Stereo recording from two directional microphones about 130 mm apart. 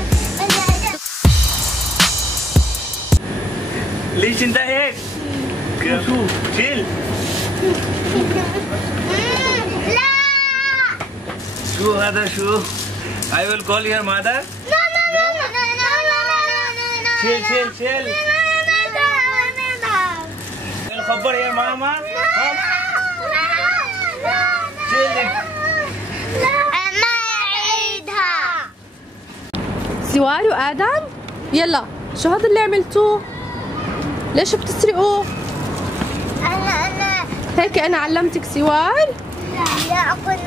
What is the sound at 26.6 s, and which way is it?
Child singing, centre (ahead or behind).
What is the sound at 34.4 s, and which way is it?
Speech, centre (ahead or behind).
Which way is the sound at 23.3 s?
5° right (ahead or behind).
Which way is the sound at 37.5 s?
Centre (ahead or behind).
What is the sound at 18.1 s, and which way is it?
Children playing, 5° right (ahead or behind).